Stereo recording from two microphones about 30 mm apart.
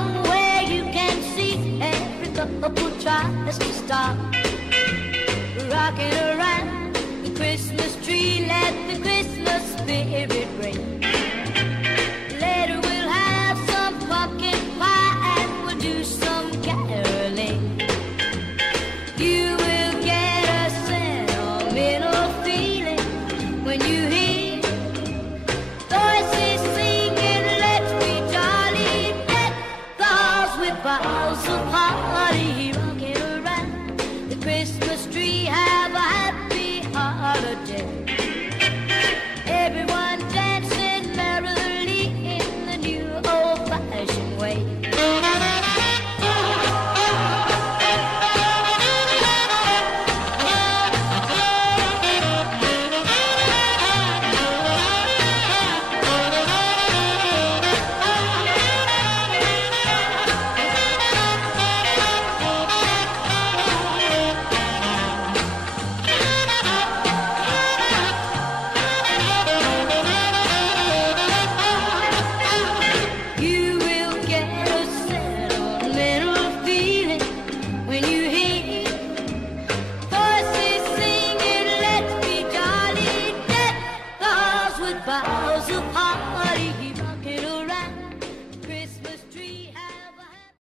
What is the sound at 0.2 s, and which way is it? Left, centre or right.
Music, left.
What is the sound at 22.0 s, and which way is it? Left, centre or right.
Music, left.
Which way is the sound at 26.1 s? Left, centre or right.
Centre.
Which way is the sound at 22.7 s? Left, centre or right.
Left.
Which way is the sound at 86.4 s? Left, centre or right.
Left.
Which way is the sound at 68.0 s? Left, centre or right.
Centre.